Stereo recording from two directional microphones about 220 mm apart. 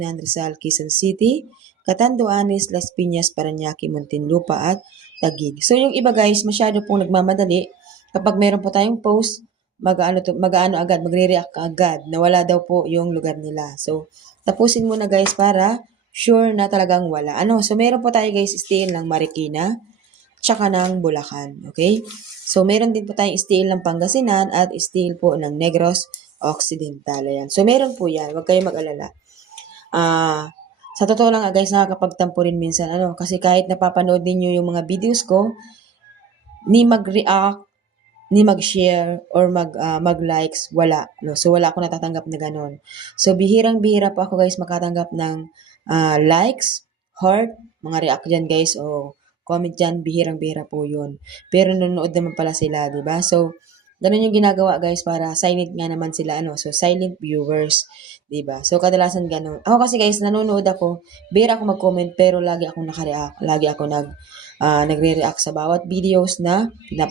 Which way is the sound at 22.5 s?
25° right (ahead or behind).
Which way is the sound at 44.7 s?
20° right (ahead or behind).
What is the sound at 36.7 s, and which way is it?
Speech, 25° right (ahead or behind).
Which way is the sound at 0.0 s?
25° right (ahead or behind).